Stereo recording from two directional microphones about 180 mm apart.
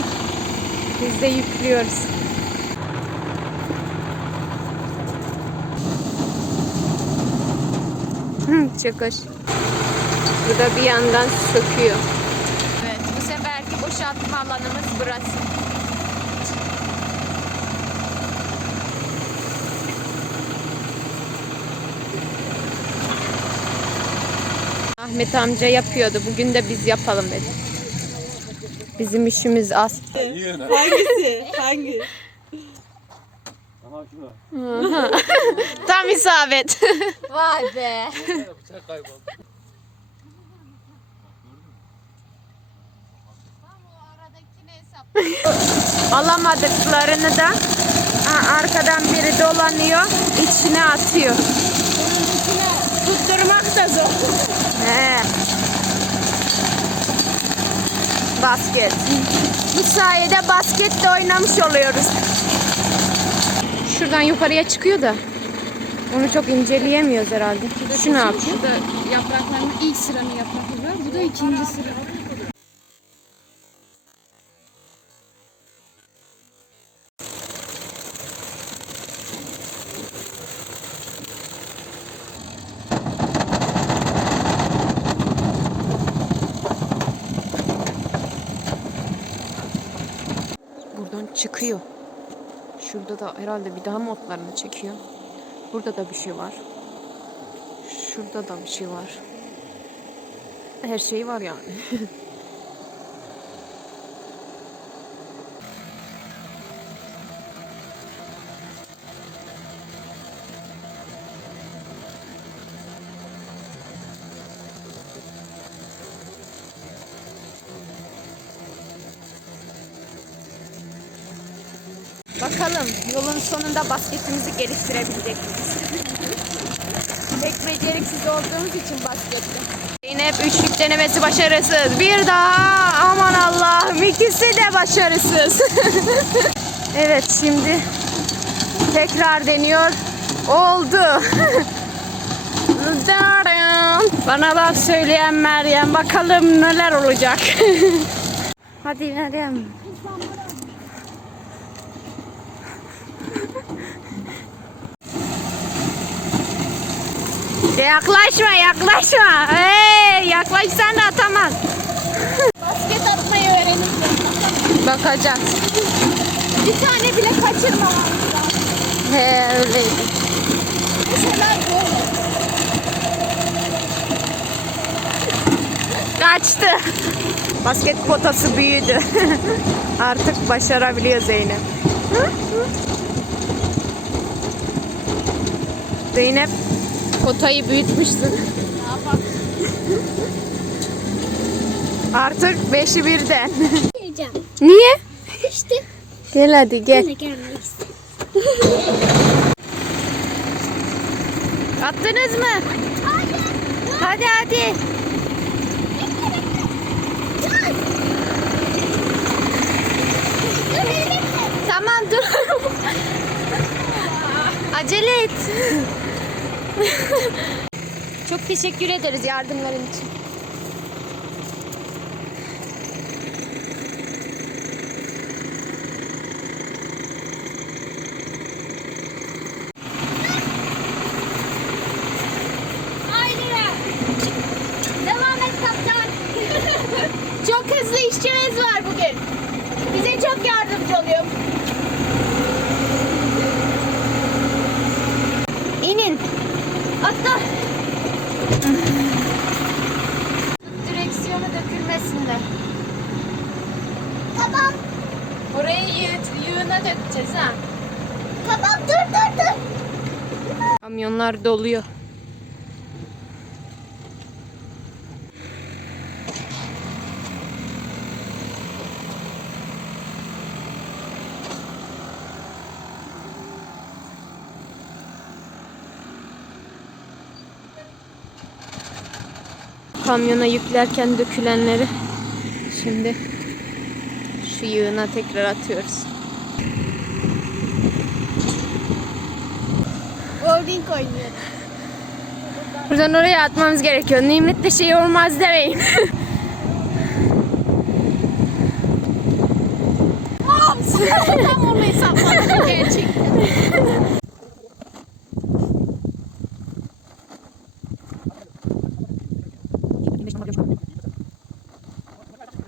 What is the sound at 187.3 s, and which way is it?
Speech, 25° right (ahead or behind).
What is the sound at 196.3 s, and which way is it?
Speech, 15° right (ahead or behind).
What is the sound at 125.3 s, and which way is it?
Vehicle, 10° right (ahead or behind).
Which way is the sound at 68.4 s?
60° left (ahead or behind).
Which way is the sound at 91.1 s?
5° right (ahead or behind).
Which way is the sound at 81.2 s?
5° left (ahead or behind).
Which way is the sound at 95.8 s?
10° right (ahead or behind).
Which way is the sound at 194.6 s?
10° right (ahead or behind).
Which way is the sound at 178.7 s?
15° right (ahead or behind).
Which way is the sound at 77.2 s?
Centre (ahead or behind).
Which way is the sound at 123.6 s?
Centre (ahead or behind).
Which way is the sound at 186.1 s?
10° right (ahead or behind).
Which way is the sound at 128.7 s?
5° right (ahead or behind).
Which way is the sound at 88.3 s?
40° right (ahead or behind).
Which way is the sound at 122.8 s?
55° right (ahead or behind).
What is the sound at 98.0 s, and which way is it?
Speech, 5° right (ahead or behind).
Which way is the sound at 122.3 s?
70° right (ahead or behind).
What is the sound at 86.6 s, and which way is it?
Crushing, centre (ahead or behind).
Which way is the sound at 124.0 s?
20° right (ahead or behind).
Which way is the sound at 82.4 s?
30° right (ahead or behind).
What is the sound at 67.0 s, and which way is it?
Vehicle, 10° right (ahead or behind).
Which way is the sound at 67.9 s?
10° right (ahead or behind).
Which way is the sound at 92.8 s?
5° right (ahead or behind).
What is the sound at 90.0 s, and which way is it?
Engine, 50° right (ahead or behind).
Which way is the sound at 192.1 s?
15° right (ahead or behind).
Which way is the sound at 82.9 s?
Centre (ahead or behind).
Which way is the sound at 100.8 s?
10° right (ahead or behind).